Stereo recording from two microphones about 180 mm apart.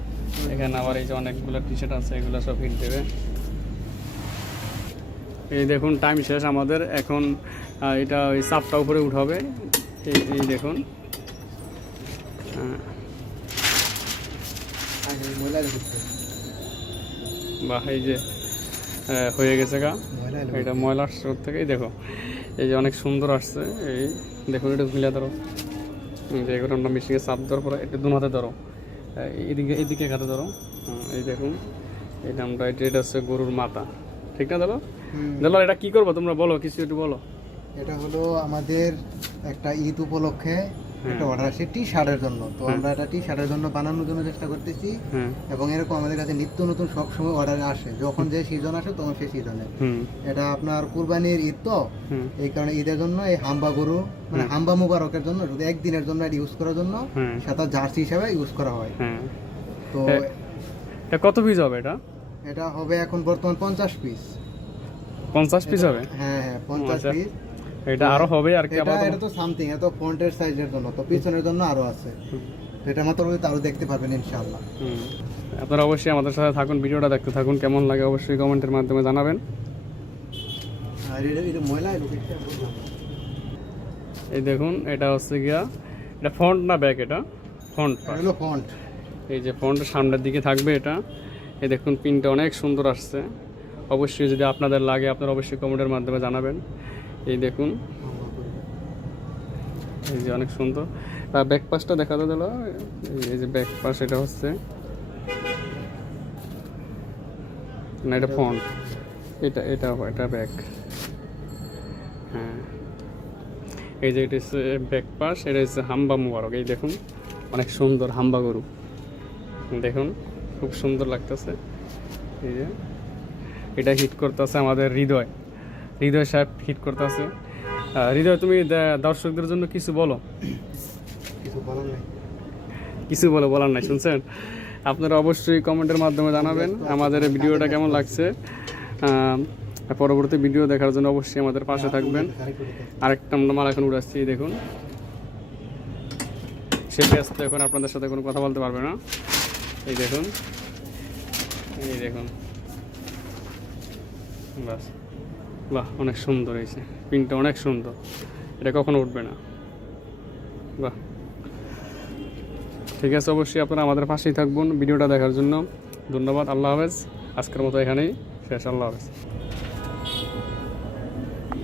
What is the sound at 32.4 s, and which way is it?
Speech, 10° left (ahead or behind).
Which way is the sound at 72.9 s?
45° right (ahead or behind).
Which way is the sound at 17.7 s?
5° left (ahead or behind).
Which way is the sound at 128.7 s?
10° left (ahead or behind).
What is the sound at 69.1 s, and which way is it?
A man's voice, 35° right (ahead or behind).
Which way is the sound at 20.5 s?
15° right (ahead or behind).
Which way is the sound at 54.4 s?
20° right (ahead or behind).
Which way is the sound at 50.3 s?
25° right (ahead or behind).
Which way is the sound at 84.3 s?
10° left (ahead or behind).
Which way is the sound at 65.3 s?
15° left (ahead or behind).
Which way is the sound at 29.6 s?
10° left (ahead or behind).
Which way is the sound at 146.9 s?
10° left (ahead or behind).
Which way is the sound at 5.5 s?
15° left (ahead or behind).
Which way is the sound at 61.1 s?
15° left (ahead or behind).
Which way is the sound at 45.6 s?
20° right (ahead or behind).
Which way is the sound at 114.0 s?
10° left (ahead or behind).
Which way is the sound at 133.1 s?
15° left (ahead or behind).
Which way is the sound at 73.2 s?
20° right (ahead or behind).